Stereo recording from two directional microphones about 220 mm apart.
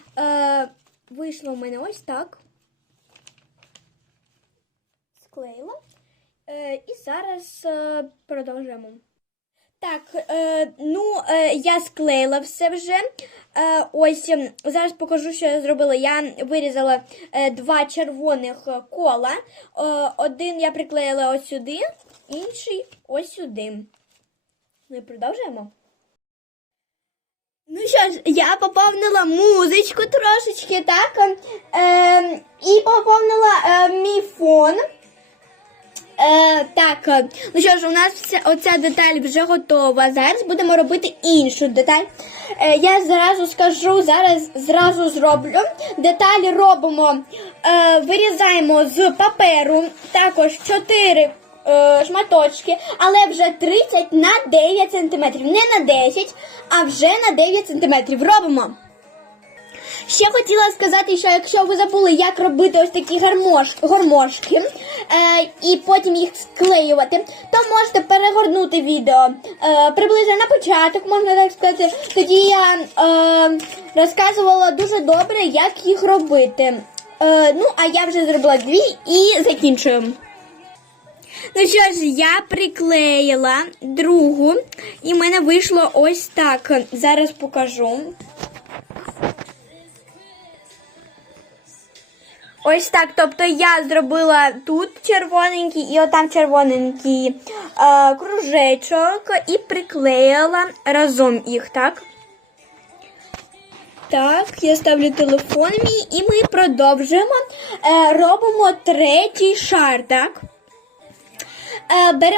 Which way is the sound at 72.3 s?
20° left (ahead or behind).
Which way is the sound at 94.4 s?
15° right (ahead or behind).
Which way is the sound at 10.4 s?
35° left (ahead or behind).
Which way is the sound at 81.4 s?
40° left (ahead or behind).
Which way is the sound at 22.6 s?
40° left (ahead or behind).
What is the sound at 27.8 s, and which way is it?
A woman's voice, 35° left (ahead or behind).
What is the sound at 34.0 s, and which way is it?
A child's voice, 10° left (ahead or behind).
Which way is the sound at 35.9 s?
20° left (ahead or behind).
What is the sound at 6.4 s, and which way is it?
Speech, 40° left (ahead or behind).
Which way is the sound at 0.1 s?
40° left (ahead or behind).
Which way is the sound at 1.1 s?
40° left (ahead or behind).